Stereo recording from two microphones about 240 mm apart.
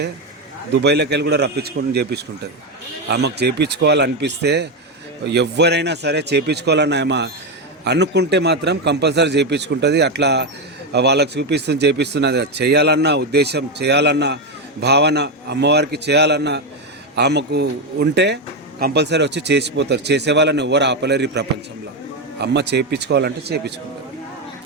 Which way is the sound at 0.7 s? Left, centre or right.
Right.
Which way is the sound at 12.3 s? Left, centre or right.
Right.